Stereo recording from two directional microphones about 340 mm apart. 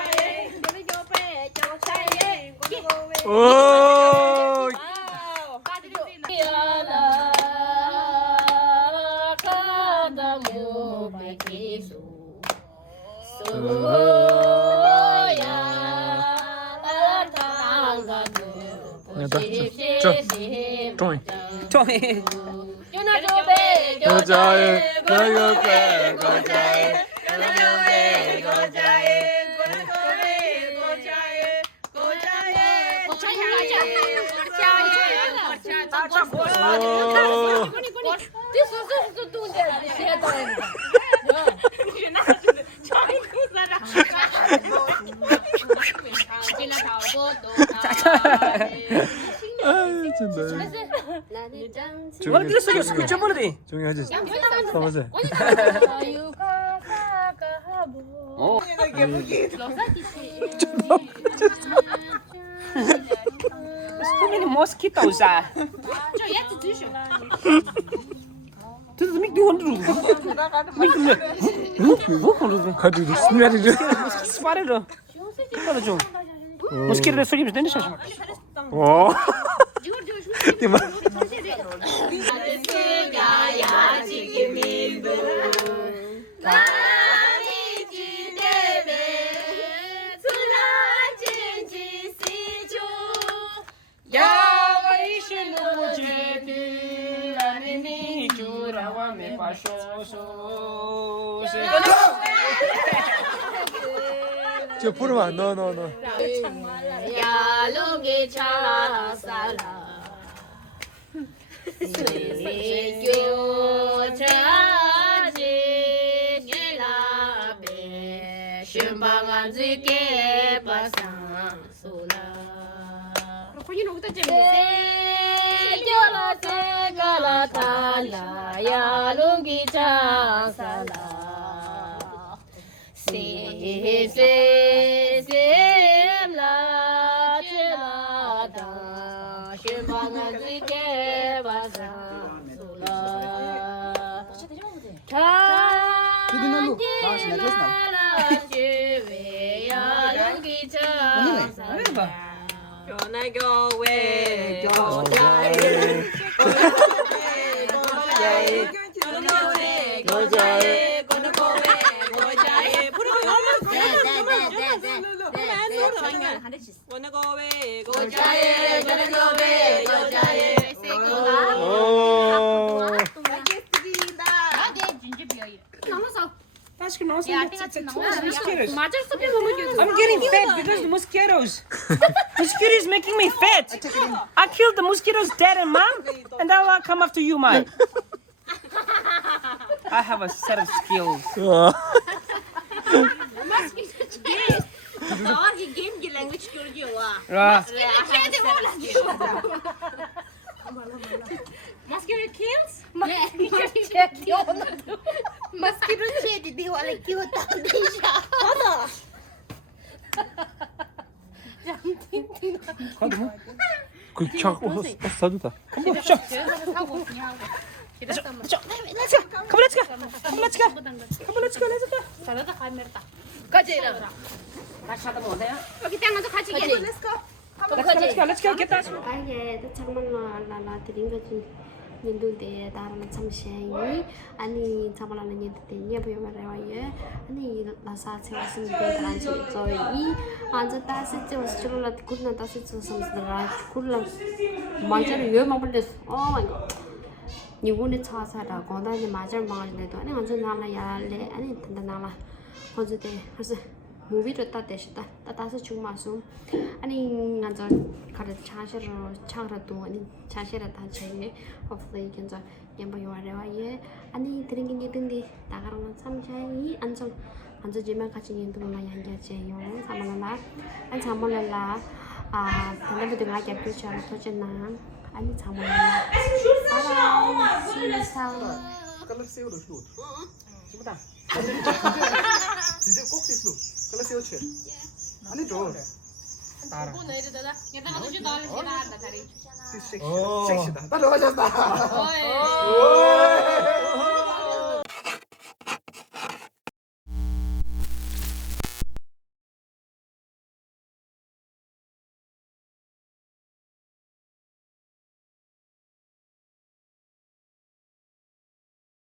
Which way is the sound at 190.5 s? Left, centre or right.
Centre.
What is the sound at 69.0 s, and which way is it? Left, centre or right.
A woman's voice, centre.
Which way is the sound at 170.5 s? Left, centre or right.
Right.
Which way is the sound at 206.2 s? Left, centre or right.
Centre.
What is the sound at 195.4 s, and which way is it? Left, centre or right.
A woman's voice, centre.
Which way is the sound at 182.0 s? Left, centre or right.
Centre.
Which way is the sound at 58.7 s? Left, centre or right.
Left.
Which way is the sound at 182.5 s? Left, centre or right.
Centre.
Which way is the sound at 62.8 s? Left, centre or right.
Centre.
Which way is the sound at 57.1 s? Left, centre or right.
Right.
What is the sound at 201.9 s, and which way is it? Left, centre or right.
A woman's voice, left.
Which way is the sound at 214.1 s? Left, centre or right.
Centre.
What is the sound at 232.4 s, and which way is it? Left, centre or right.
Speech, centre.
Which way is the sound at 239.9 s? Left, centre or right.
Centre.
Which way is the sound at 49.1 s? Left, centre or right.
Centre.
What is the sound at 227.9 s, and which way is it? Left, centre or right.
A woman's voice, centre.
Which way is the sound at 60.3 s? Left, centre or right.
Centre.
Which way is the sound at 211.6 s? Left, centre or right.
Centre.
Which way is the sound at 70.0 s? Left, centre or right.
Centre.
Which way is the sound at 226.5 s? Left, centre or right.
Centre.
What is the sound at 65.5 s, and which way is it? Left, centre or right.
A woman's voice, left.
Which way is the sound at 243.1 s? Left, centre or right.
Centre.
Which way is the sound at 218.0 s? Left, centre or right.
Centre.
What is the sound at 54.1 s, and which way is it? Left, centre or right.
Speech, right.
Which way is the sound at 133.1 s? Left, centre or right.
Centre.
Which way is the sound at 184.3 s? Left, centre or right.
Centre.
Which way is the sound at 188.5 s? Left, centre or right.
Centre.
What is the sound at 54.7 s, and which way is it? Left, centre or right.
Speech, centre.